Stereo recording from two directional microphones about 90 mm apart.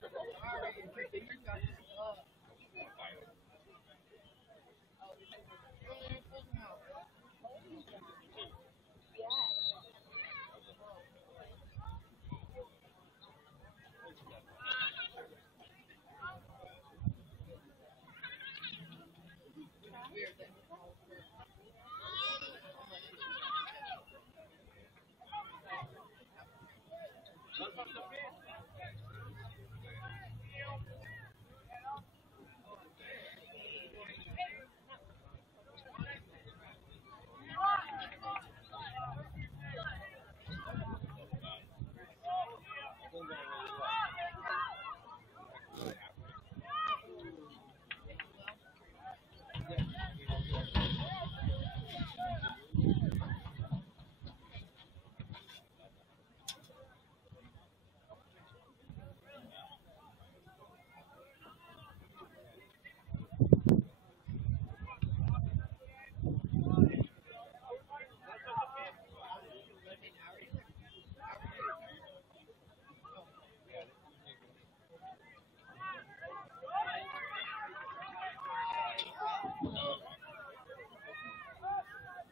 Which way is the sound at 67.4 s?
Centre (ahead or behind).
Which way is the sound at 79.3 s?
Centre (ahead or behind).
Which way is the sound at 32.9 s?
35° right (ahead or behind).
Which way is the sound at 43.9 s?
Centre (ahead or behind).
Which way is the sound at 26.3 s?
35° right (ahead or behind).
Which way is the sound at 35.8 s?
Centre (ahead or behind).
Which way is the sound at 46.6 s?
Centre (ahead or behind).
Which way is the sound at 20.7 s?
35° right (ahead or behind).